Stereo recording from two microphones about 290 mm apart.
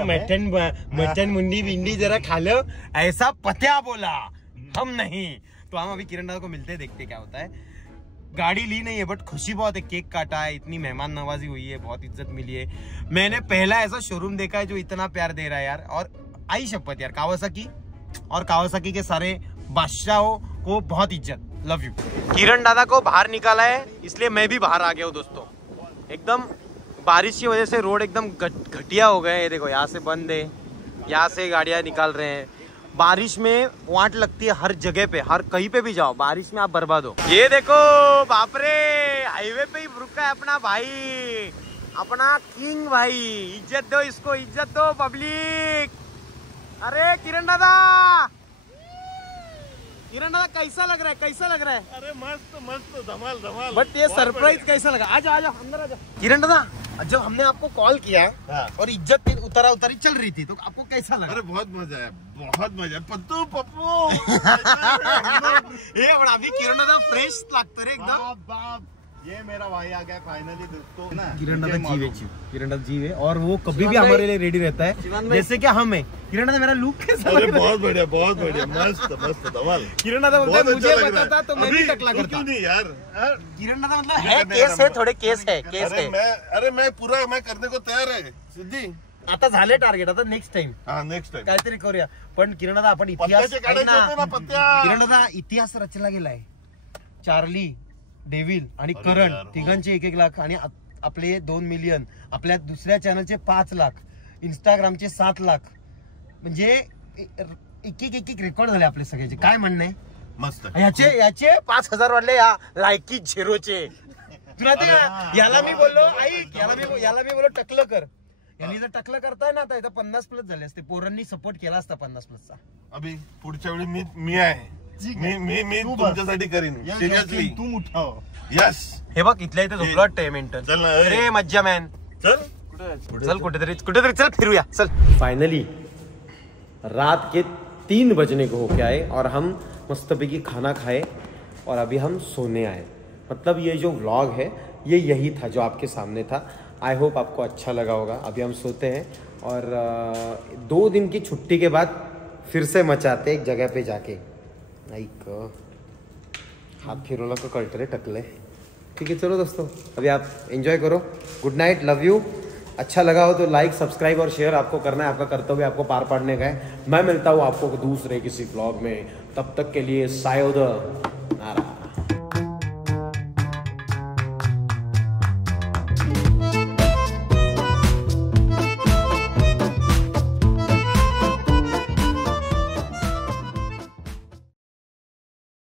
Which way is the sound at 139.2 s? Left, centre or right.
Centre.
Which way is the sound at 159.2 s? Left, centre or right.
Centre.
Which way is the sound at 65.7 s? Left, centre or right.
Left.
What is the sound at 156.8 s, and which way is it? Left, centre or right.
A man's voice, centre.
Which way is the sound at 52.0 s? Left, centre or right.
Centre.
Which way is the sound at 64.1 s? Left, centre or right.
Centre.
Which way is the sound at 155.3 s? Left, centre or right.
Centre.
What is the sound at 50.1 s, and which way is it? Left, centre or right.
Speech, centre.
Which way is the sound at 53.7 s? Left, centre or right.
Centre.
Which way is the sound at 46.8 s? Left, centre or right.
Centre.